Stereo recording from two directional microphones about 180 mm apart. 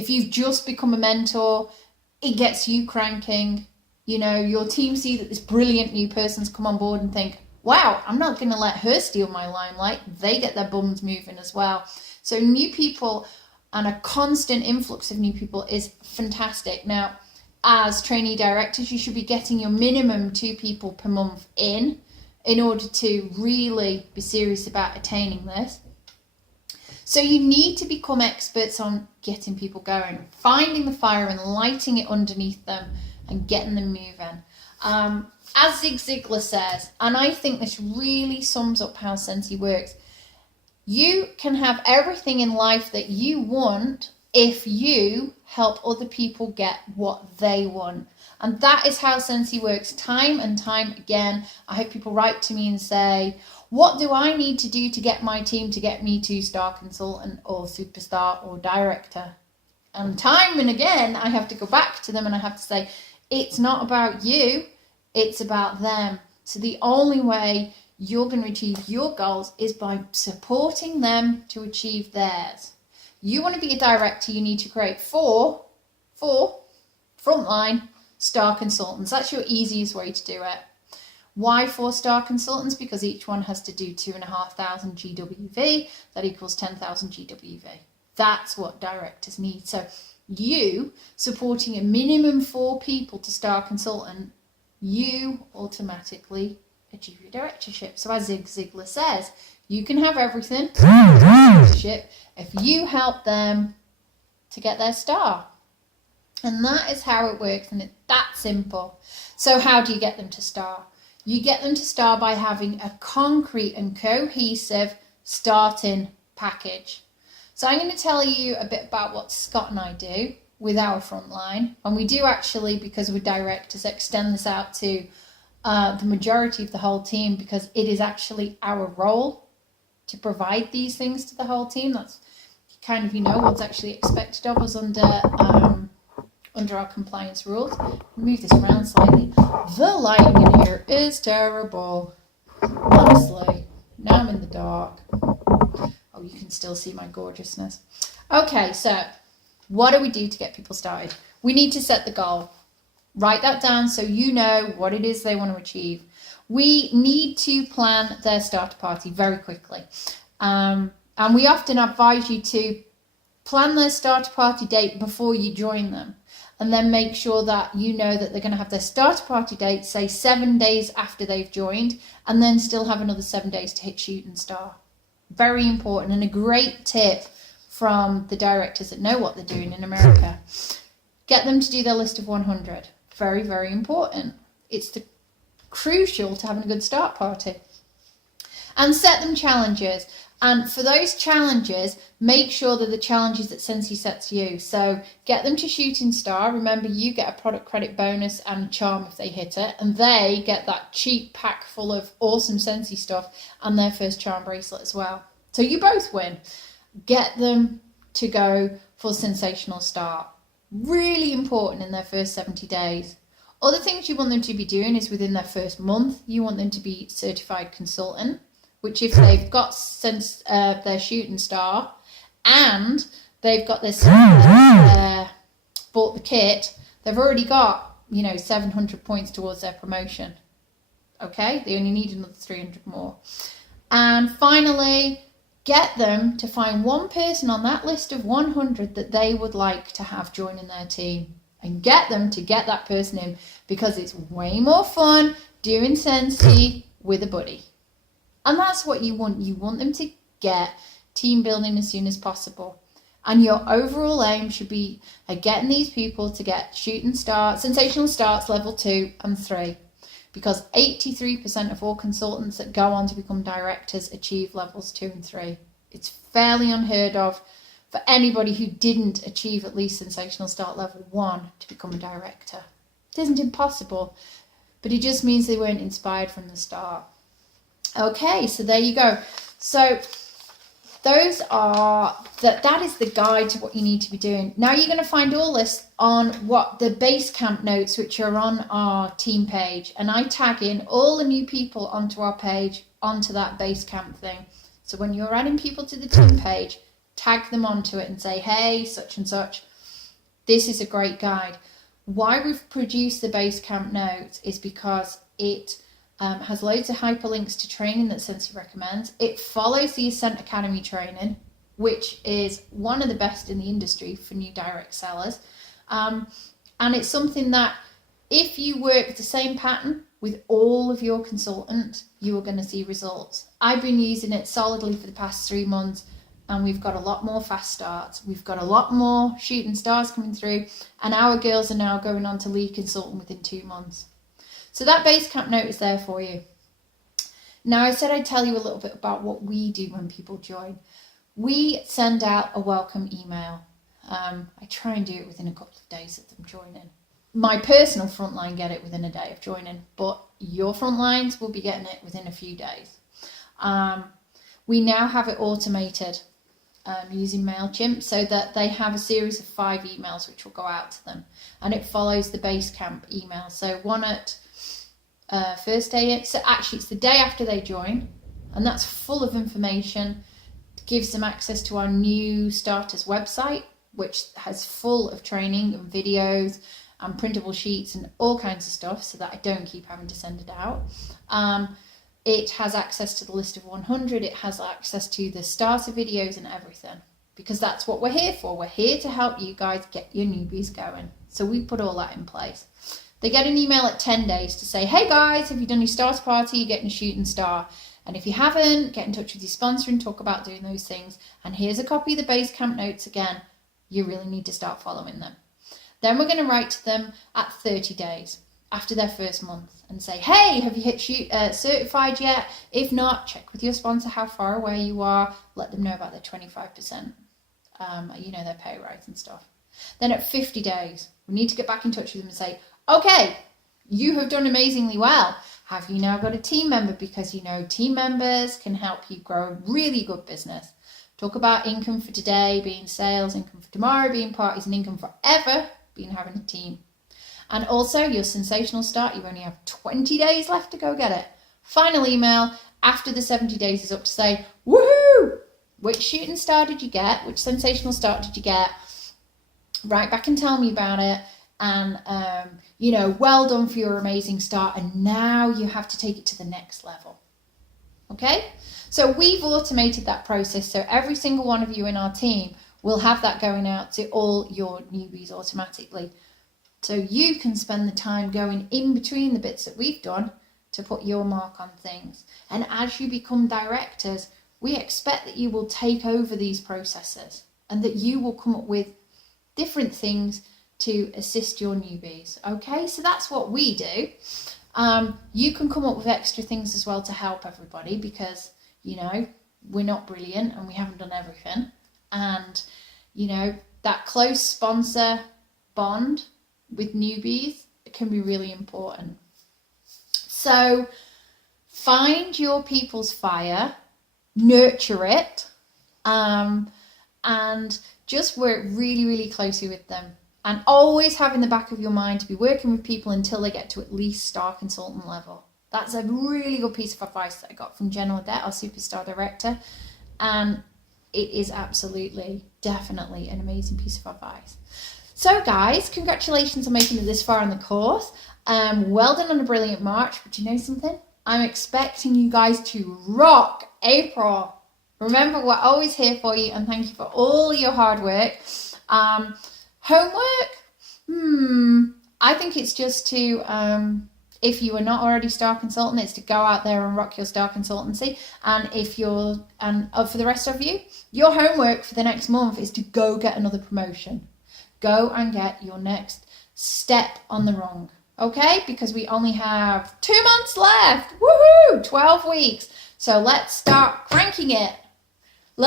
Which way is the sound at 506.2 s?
20° right (ahead or behind).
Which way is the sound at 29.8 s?
20° right (ahead or behind).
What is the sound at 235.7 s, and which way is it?
A woman's voice, 25° right (ahead or behind).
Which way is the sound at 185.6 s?
20° right (ahead or behind).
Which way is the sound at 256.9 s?
15° right (ahead or behind).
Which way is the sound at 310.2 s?
20° right (ahead or behind).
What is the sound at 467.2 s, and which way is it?
A woman's voice, 15° right (ahead or behind).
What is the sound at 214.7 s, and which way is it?
A woman's voice, 15° right (ahead or behind).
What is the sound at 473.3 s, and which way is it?
A woman's voice, 20° right (ahead or behind).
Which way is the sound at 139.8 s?
25° right (ahead or behind).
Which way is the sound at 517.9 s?
20° right (ahead or behind).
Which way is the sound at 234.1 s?
20° right (ahead or behind).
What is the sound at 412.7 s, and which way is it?
Speech, 30° right (ahead or behind).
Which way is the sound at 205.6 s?
15° right (ahead or behind).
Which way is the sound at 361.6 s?
25° right (ahead or behind).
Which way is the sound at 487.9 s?
25° right (ahead or behind).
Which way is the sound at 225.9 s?
25° right (ahead or behind).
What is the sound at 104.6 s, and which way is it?
A woman's voice, 20° right (ahead or behind).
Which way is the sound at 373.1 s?
20° right (ahead or behind).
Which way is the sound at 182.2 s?
20° right (ahead or behind).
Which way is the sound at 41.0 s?
20° right (ahead or behind).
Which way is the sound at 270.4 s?
25° right (ahead or behind).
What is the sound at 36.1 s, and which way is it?
A woman's voice, 25° right (ahead or behind).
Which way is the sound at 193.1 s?
25° right (ahead or behind).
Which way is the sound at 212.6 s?
15° right (ahead or behind).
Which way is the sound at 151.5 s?
5° left (ahead or behind).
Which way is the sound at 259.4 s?
20° right (ahead or behind).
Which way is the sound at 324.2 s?
20° right (ahead or behind).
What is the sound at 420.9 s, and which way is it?
A woman's voice, 10° left (ahead or behind).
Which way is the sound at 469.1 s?
20° right (ahead or behind).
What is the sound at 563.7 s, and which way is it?
A woman's voice, 25° right (ahead or behind).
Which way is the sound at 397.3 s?
25° right (ahead or behind).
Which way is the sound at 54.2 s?
10° left (ahead or behind).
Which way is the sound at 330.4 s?
20° right (ahead or behind).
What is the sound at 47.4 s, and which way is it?
A woman's voice, 15° right (ahead or behind).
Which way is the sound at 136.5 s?
25° right (ahead or behind).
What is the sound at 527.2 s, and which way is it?
A woman's voice, 25° right (ahead or behind).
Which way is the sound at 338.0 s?
25° right (ahead or behind).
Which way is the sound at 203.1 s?
20° right (ahead or behind).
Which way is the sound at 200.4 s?
25° right (ahead or behind).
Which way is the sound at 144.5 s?
20° right (ahead or behind).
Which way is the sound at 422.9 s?
25° right (ahead or behind).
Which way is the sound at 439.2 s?
25° right (ahead or behind).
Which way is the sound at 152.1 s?
20° right (ahead or behind).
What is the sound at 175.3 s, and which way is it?
A woman's voice, 15° right (ahead or behind).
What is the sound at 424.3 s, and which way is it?
A woman's voice, 25° right (ahead or behind).